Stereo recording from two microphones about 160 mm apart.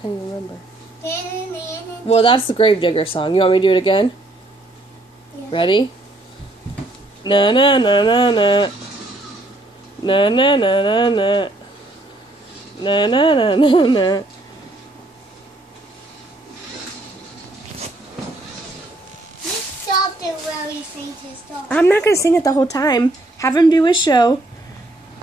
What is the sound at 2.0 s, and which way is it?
Speech, 35° left (ahead or behind).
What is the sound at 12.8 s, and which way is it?
A woman's voice, 30° left (ahead or behind).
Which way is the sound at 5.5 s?
30° left (ahead or behind).